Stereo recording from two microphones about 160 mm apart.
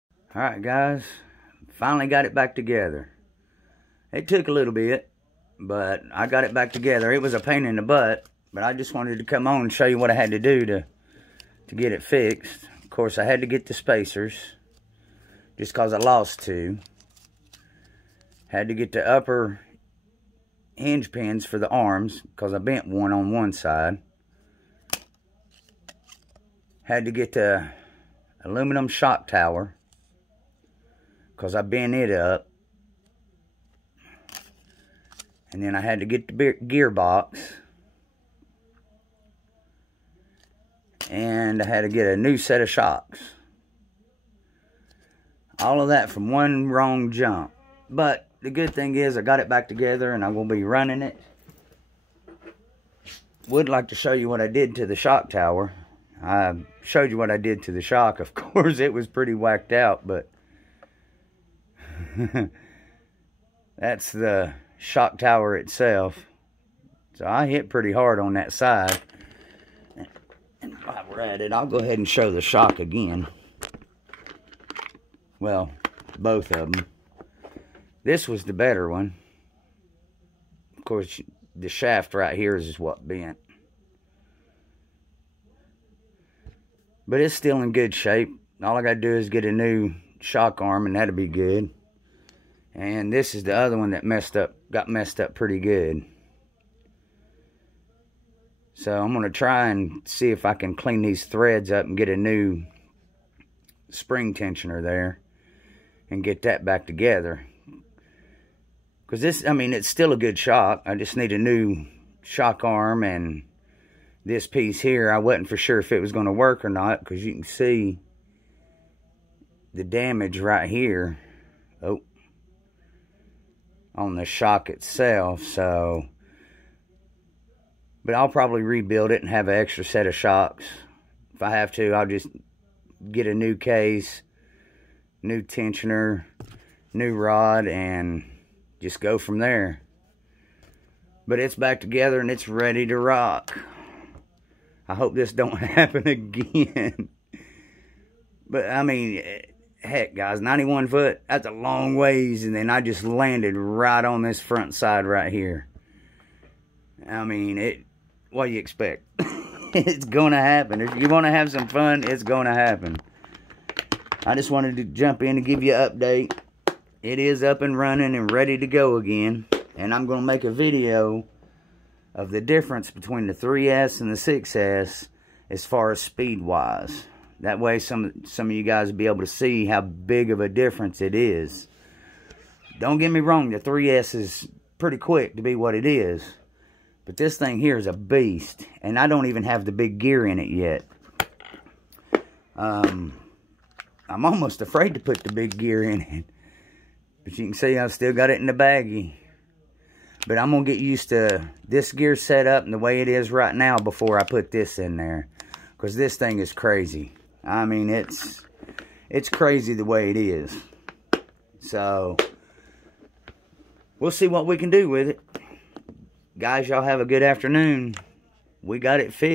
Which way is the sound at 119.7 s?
15° right (ahead or behind).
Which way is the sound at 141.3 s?
10° right (ahead or behind).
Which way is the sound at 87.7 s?
10° right (ahead or behind).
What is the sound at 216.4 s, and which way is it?
Speech, 10° right (ahead or behind).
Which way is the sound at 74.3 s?
40° right (ahead or behind).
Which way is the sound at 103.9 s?
10° right (ahead or behind).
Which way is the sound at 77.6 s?
10° right (ahead or behind).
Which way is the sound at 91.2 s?
25° right (ahead or behind).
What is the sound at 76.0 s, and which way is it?
Speech, 45° right (ahead or behind).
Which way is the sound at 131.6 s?
10° right (ahead or behind).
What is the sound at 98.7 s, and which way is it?
Speech, 10° right (ahead or behind).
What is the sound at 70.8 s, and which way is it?
Speech, 20° right (ahead or behind).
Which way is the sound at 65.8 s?
5° right (ahead or behind).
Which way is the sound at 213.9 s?
10° right (ahead or behind).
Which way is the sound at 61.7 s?
10° right (ahead or behind).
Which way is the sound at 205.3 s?
25° right (ahead or behind).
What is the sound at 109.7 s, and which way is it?
Speech, 10° right (ahead or behind).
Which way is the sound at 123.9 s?
10° right (ahead or behind).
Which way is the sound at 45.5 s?
20° right (ahead or behind).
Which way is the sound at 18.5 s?
10° right (ahead or behind).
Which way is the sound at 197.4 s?
15° right (ahead or behind).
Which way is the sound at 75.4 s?
45° right (ahead or behind).